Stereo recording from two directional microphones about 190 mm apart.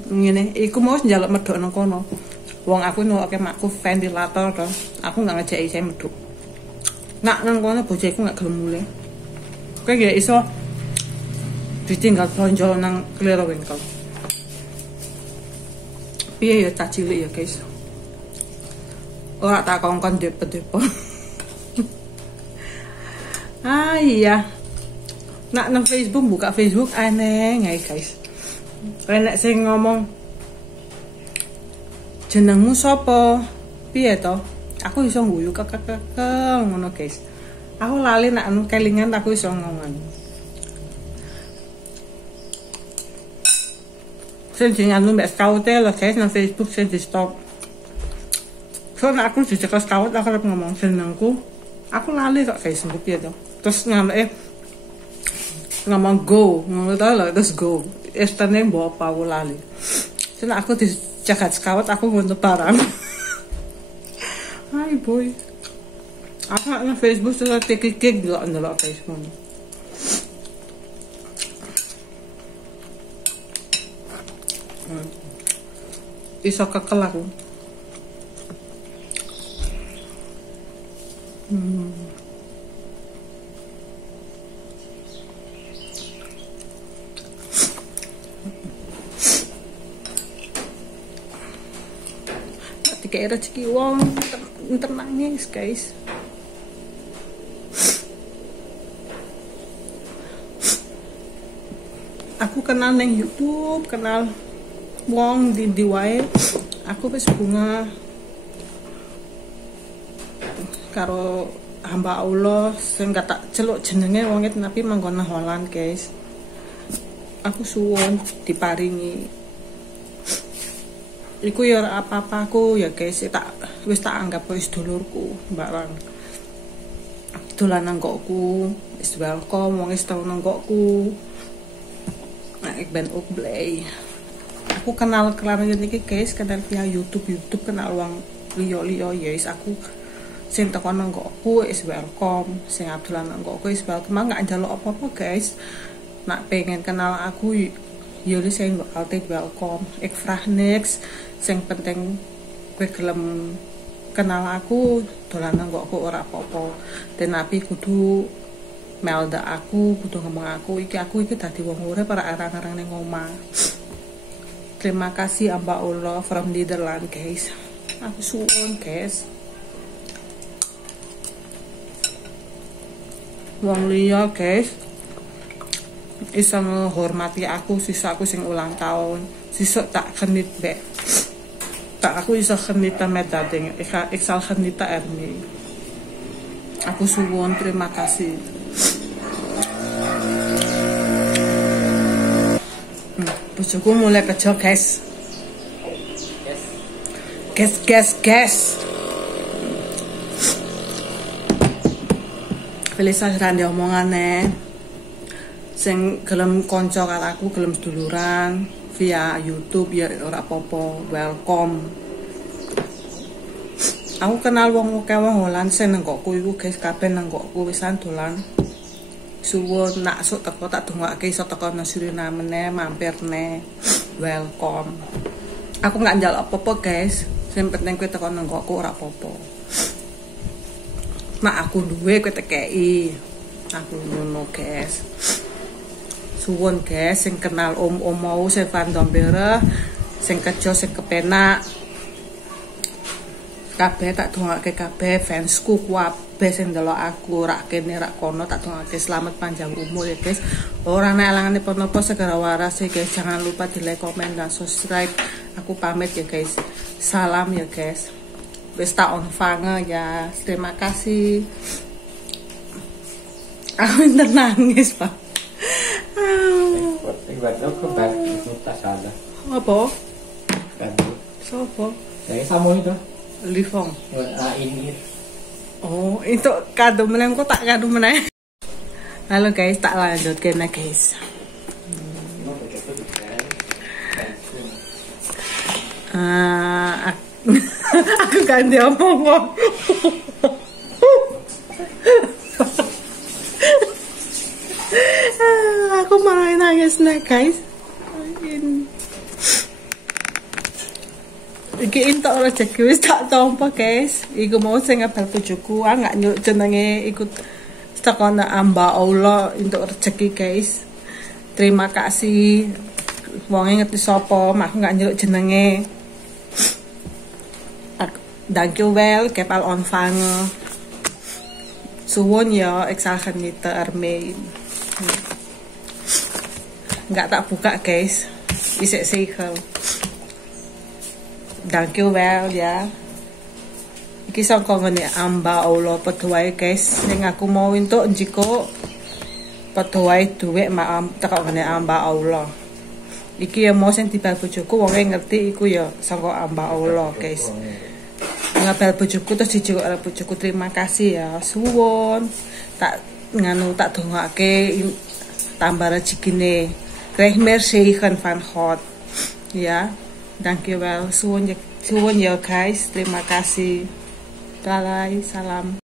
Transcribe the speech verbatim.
ngene iku mau njaluk medhok nang kono. Wong aku nyuwokke makku ventilator to. Aku gak ngejeki saya medhok. Nak nang kono bojoku gak gelem mulih. Kowe ya iso ditinggal blonjo nang Klero Wengkel. Piye ya cah cilik ya, guys. Ora tak kongkon depet-depet. Ah iya. Nak nang Facebook buka Facebook aneh nggak guys. Enak sing ngomong jenengmu sapa? Piye to? Aku iso nguyu kakak-kakak ngono guys. Aku lali nak anu kelingan aku iso ngomong. Sing anu mbek scout e lho guys nang Facebook sing di stop. Soalnya aku dicekel scout aku arep ngomong jenengku. Aku lali kok guys ngono piye to. Terus ngamuk ngomong go, ngono ta lho terus go. Estane mbok apa aku lali. Soalnya aku dicegat scout aku ngono barang. Hai boy. Aku nang Facebook sudah tik-tik delok ndelok Facebook. Hmm. Iso kekel aku. Hmm. Kayak rezeki wong enter nangis guys. Aku kenal neng YouTube, kenal wong di di wae. Aku wis bunga karo hamba Allah sing gak tak celuk jenenge wong itu tapi manggon Holland guys. Aku suwun diparingi iku ya apa-apa aku ya guys, tak wis tak anggap wis dulurku, barang. Dolan nang kokku, wis welcome wong wis tau nang kokku. Nah, ik ben ook blij. Aku kenal kelarin iki guys, kenal via YouTube, YouTube kenal wong liyo-liyo ya wis aku sing teko nang kokku wis welcome, sing dolan nang kokku wis welcome, gak njaluk apa-apa guys. Nak pengen kenal aku jullie zijn altijd welkom. Ik vraag niks. Sing penting kowe gelem kenal aku, dolanan kok aku ora apa-apa. Dan tapi kudu melda aku, kudu ngomong aku, iki aku iki dadi wong urip ora arang-arang ning omah. Terima kasih Amba Allah from Netherlands guys. Aku suwun guys. Wong liya guys. Isa menghormati aku, sisa aku sing ulang tahun, sisa tak genit be, tak aku isa genita met dat ding, ik ga, ik zal genieten ermee. Aku suwun, terima kasih. Hmm, bojoku mulai kerja, guys. Gas, gas, gas. Felisa serande omongane. Sing gelem konco karo aku, gelem seduluran via YouTube ya ora apa-apa, welcome. Aku kenal wong akeh wong Holland sing nang kokku iku guys, kabeh nang kokku wisan dolan. Suwun nak sok teko tak dongake iso teko nang Suriname meneh, mampir ne. Welcome. Aku enggak njaluk apa-apa guys. Sing penting kowe teko nang kokku ora apa-apa. Mak aku duwe kowe tekeki. Aku ngono guys. Suwun guys sing kenal om-om mau sing fandom bere, sing kerja sing kepenak. Kabeh tak dongake kabeh fansku kabeh sing ndelok aku rak kene rak kono tak dongake selamat panjang umur ya guys. Ora nek elangane napa segera waras ya guys. Jangan lupa di like, komen dan subscribe. Aku pamit ya guys. Salam ya guys. Wis tak onvange ya. Terima kasih. Aku nangis, Pak. Apa? Sopo? Saya sama itu. Livong. Ah ini. Oh, itu kado meneh kok tak kado meneh. Halo guys, tak lanjut kene guys. Ah, aku ganti omong. Aku malah nangis nih guys. Iki entuk rezeki wis tak tampa guys. Iku mau sing ngabal bojoku, enggak nyuk jenenge ikut sakona amba Allah entuk rezeki guys. Terima kasih. Wonge ngerti sapa, mak enggak nyuk jenenge. Thank you well, kepal onvange. Suwun ya, ek sal genieten ermee. Enggak tak buka guys. Isik segel. Thank you well ya. Iki saka ngene amba Allah padha wae guys. Sing aku mau entuk njiko padha wae dhuwit mak teko ngene amba Allah. Iki ya mau sing dibal bojoku wonge ngerti iku ya saka amba Allah guys. Ngabal bojoku terus dijiko karo bojoku. Terima kasih ya. Suwun. Tak nganu tak dongake tambah rezekine. Rehmer Seichen van God. Ya. Thank you well. Suwun ya, suwun ya guys. Terima kasih. Bye, salam.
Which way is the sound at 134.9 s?
Centre (ahead or behind).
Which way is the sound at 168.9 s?
Centre (ahead or behind).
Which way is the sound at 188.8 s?
Centre (ahead or behind).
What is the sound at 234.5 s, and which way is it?
Speech, centre (ahead or behind).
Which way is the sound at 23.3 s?
Centre (ahead or behind).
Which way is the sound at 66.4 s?
5° right (ahead or behind).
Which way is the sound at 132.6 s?
Centre (ahead or behind).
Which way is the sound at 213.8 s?
Centre (ahead or behind).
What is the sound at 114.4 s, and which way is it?
Speech, centre (ahead or behind).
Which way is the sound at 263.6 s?
Centre (ahead or behind).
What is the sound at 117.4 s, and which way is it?
Speech, centre (ahead or behind).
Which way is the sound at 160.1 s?
Centre (ahead or behind).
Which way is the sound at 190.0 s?
25° left (ahead or behind).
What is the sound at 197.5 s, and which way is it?
Speech, centre (ahead or behind).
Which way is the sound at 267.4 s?
20° right (ahead or behind).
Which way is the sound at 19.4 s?
Centre (ahead or behind).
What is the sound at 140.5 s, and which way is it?
Speech, centre (ahead or behind).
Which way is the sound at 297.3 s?
Centre (ahead or behind).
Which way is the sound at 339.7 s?
Centre (ahead or behind).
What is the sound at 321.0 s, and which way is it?
Music, 10° right (ahead or behind).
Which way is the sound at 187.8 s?
Centre (ahead or behind).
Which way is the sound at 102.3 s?
Centre (ahead or behind).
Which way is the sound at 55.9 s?
Centre (ahead or behind).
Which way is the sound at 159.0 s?
Centre (ahead or behind).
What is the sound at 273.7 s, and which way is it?
Speech, 5° right (ahead or behind).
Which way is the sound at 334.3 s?
Centre (ahead or behind).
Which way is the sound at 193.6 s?
5° left (ahead or behind).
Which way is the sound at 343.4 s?
Centre (ahead or behind).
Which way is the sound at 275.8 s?
5° right (ahead or behind).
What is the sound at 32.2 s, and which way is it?
Speech, centre (ahead or behind).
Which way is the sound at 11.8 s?
Centre (ahead or behind).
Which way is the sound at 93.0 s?
Centre (ahead or behind).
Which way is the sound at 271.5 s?
Centre (ahead or behind).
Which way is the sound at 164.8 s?
Centre (ahead or behind).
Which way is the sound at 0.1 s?
Centre (ahead or behind).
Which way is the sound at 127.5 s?
Centre (ahead or behind).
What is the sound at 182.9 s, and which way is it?
Speech, centre (ahead or behind).